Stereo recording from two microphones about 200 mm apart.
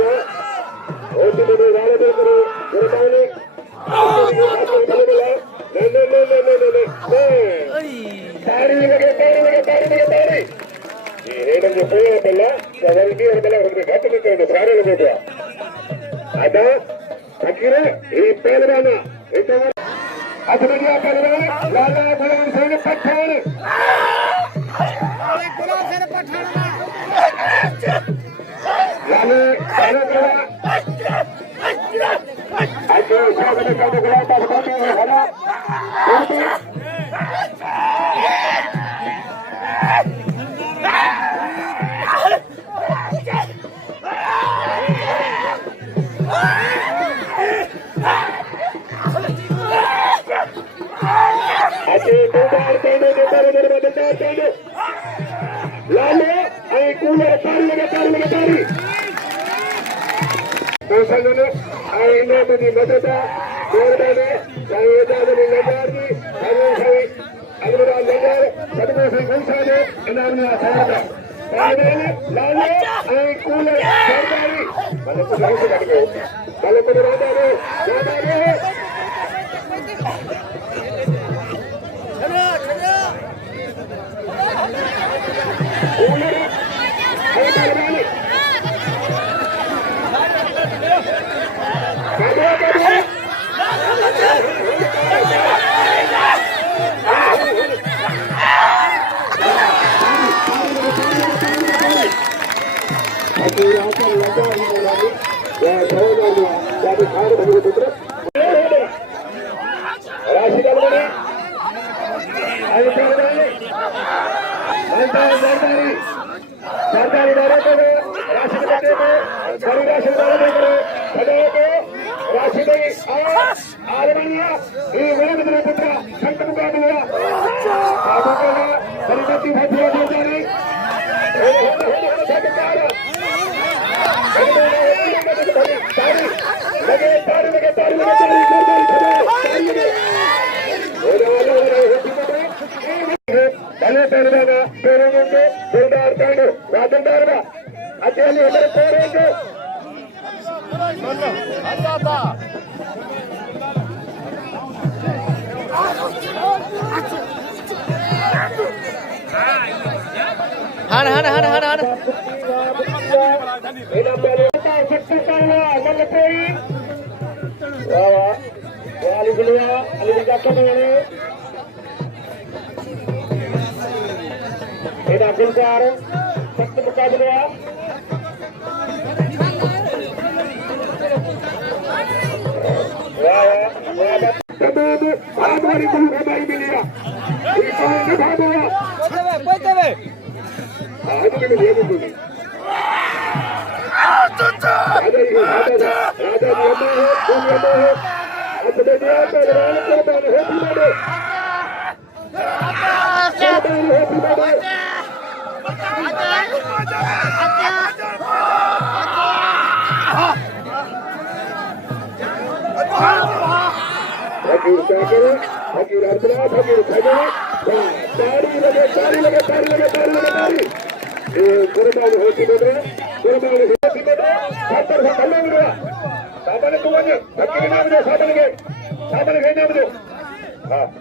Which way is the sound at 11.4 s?
45° left (ahead or behind).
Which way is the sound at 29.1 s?
60° left (ahead or behind).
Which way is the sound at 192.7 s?
Centre (ahead or behind).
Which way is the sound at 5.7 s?
40° left (ahead or behind).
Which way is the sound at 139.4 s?
50° left (ahead or behind).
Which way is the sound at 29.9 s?
60° left (ahead or behind).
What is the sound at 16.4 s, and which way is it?
Music, 55° left (ahead or behind).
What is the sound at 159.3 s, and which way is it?
Music, 55° right (ahead or behind).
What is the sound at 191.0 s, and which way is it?
Speech, 55° left (ahead or behind).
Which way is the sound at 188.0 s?
50° left (ahead or behind).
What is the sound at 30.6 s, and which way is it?
Music, 5° left (ahead or behind).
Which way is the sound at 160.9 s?
5° left (ahead or behind).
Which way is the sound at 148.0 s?
60° left (ahead or behind).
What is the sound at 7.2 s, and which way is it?
Music, 50° left (ahead or behind).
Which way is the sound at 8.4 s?
55° left (ahead or behind).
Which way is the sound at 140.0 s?
45° right (ahead or behind).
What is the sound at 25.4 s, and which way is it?
Music, 50° right (ahead or behind).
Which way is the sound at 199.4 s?
60° left (ahead or behind).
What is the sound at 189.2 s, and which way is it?
Speech, 30° right (ahead or behind).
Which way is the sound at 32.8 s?
50° left (ahead or behind).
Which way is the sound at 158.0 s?
50° right (ahead or behind).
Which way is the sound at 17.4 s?
55° left (ahead or behind).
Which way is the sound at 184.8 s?
55° left (ahead or behind).